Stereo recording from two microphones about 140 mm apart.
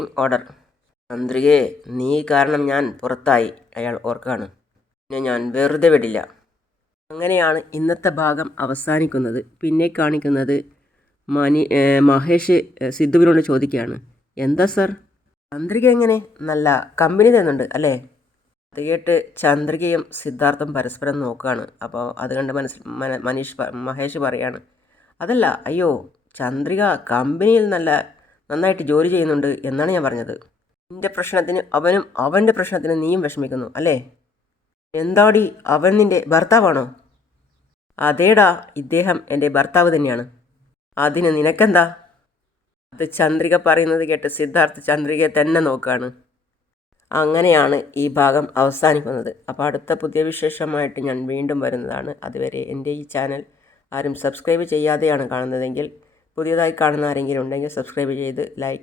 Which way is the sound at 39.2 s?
15° left (ahead or behind).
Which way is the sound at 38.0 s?
15° left (ahead or behind).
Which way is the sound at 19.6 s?
15° left (ahead or behind).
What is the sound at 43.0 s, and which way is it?
Speech, 15° left (ahead or behind).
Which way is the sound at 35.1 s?
15° left (ahead or behind).